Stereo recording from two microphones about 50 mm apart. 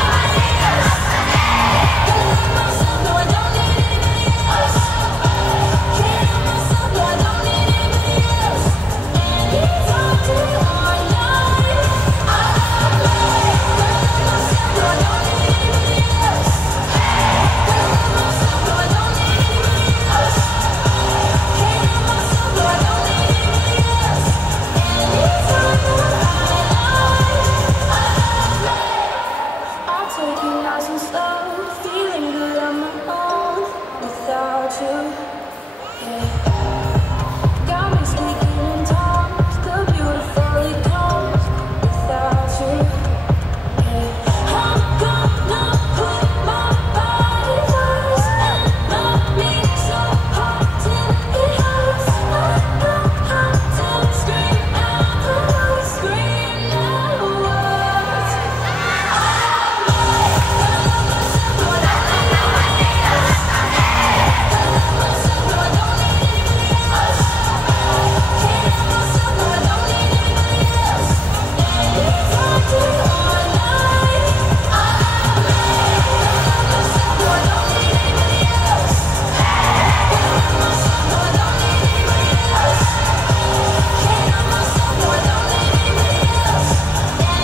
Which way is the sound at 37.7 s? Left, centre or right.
Right.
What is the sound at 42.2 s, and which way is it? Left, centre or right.
Music, right.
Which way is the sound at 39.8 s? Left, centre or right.
Right.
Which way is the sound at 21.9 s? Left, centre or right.
Right.